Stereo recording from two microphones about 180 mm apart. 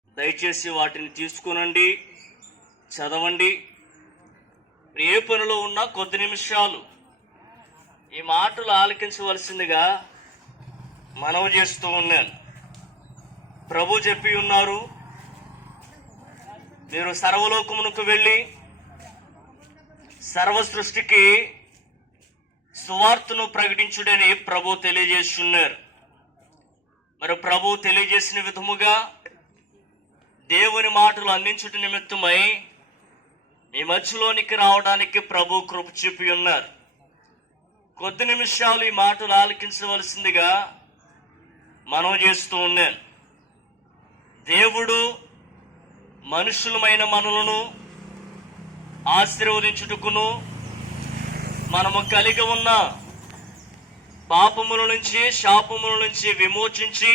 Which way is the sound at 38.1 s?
15° left (ahead or behind).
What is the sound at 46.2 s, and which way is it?
A man's voice, 10° left (ahead or behind).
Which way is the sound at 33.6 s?
10° left (ahead or behind).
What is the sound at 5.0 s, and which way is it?
A man's voice, 5° left (ahead or behind).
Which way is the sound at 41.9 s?
10° left (ahead or behind).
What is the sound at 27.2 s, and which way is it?
A man's voice, 10° left (ahead or behind).